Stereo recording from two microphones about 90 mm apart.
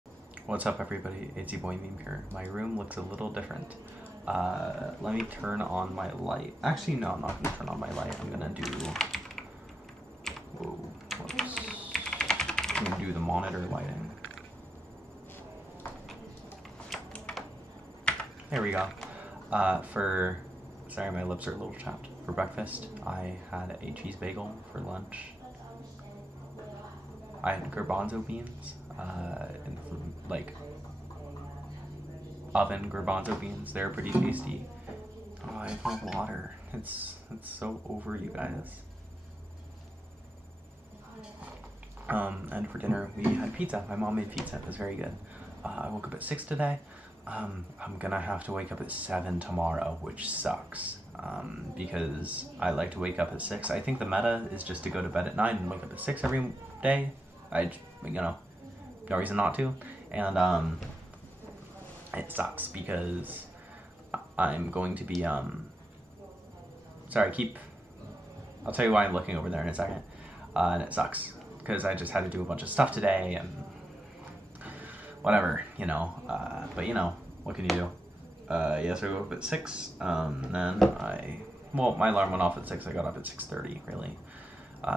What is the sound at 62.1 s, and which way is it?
Speech, 20° right (ahead or behind).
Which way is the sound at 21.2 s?
15° right (ahead or behind).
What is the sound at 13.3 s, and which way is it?
Speech, 15° right (ahead or behind).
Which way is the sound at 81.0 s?
20° right (ahead or behind).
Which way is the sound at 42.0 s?
20° right (ahead or behind).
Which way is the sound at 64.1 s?
15° right (ahead or behind).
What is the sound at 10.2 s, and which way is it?
Typing, 5° left (ahead or behind).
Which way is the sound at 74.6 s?
20° right (ahead or behind).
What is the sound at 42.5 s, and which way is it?
Speech, 15° right (ahead or behind).